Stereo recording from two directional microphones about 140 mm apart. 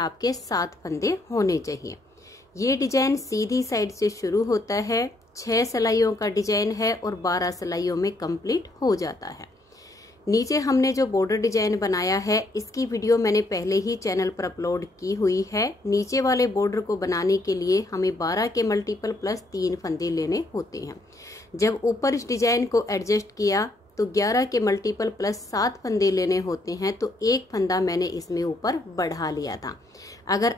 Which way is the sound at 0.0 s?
25° left (ahead or behind).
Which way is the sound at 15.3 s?
25° left (ahead or behind).